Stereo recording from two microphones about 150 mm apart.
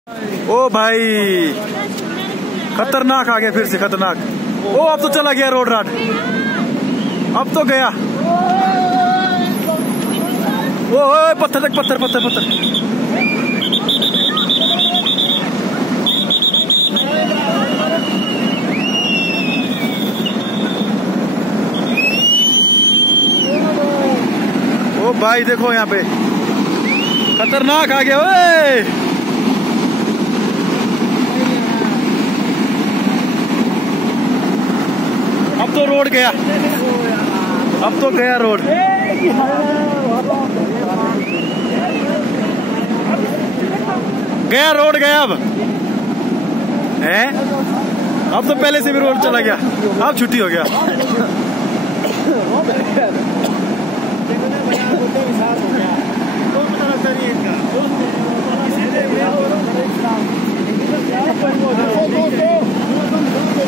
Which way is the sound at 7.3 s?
20° left (ahead or behind).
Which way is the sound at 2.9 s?
20° left (ahead or behind).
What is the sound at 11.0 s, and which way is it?
Speech, 15° left (ahead or behind).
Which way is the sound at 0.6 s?
15° left (ahead or behind).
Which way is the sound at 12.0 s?
Centre (ahead or behind).